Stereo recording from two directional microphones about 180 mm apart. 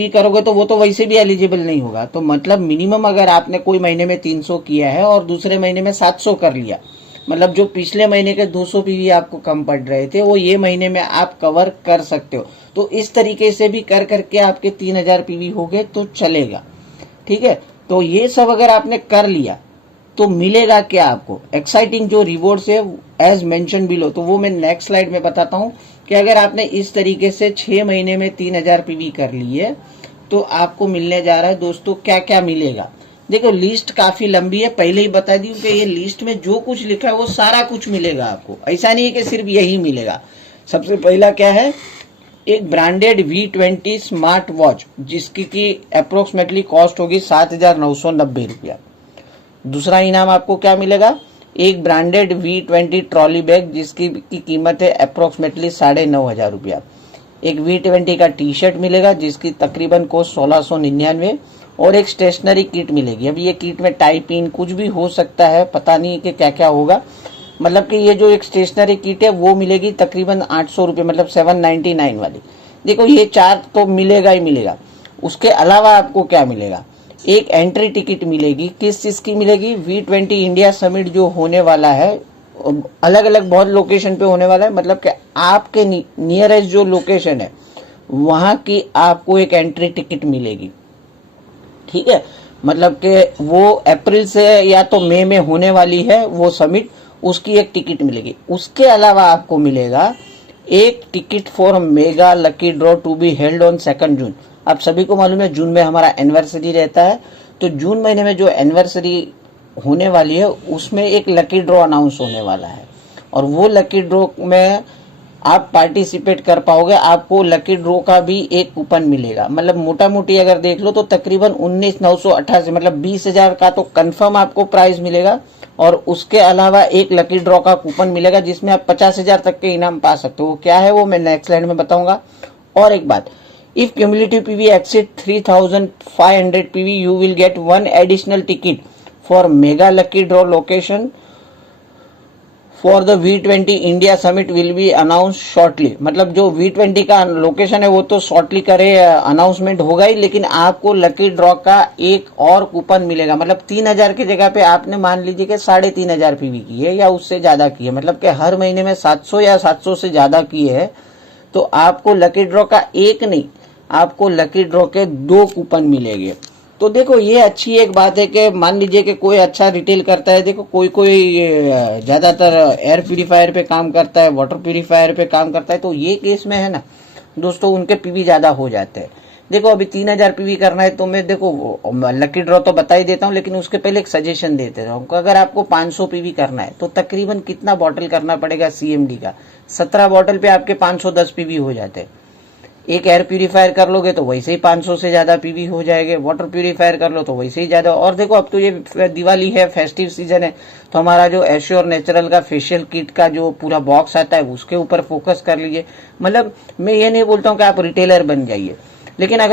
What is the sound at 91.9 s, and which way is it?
A woman's voice, 25° left (ahead or behind).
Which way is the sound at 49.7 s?
25° left (ahead or behind).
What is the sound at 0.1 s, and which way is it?
Speech, 40° left (ahead or behind).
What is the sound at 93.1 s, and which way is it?
Speech, 30° left (ahead or behind).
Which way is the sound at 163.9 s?
20° left (ahead or behind).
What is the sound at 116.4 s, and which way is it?
Speech, 25° left (ahead or behind).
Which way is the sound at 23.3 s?
25° left (ahead or behind).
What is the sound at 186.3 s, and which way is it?
Speech, 15° left (ahead or behind).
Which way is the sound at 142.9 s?
25° left (ahead or behind).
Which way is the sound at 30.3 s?
45° left (ahead or behind).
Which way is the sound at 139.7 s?
25° left (ahead or behind).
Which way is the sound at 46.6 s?
30° left (ahead or behind).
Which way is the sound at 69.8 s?
25° left (ahead or behind).